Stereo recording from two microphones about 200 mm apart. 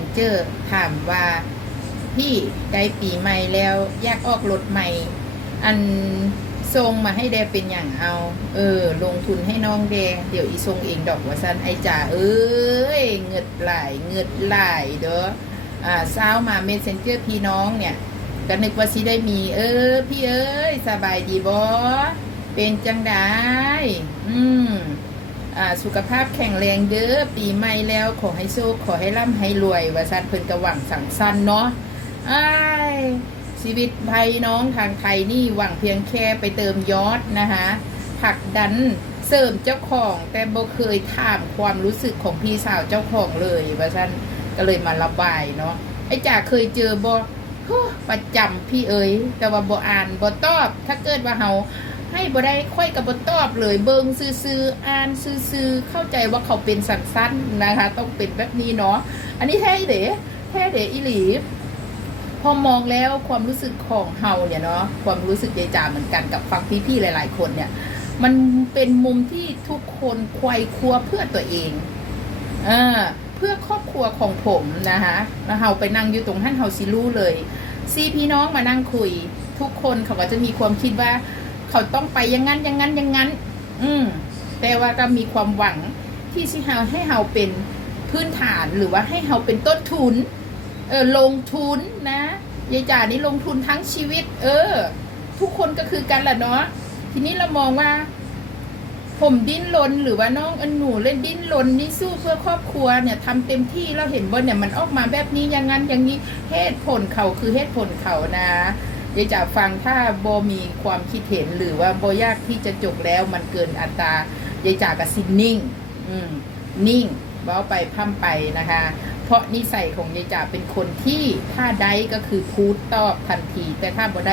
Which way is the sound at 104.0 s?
20° right (ahead or behind).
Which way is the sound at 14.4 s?
15° right (ahead or behind).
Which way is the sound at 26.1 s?
20° right (ahead or behind).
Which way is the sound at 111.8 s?
15° right (ahead or behind).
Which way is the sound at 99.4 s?
20° right (ahead or behind).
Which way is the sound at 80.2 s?
20° right (ahead or behind).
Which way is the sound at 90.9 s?
15° right (ahead or behind).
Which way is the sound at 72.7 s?
20° right (ahead or behind).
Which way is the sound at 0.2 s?
15° right (ahead or behind).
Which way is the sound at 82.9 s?
15° right (ahead or behind).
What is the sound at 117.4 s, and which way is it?
A woman's voice, 20° right (ahead or behind).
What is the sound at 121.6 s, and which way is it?
A woman's voice, 20° right (ahead or behind).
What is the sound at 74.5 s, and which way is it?
A woman's voice, 20° right (ahead or behind).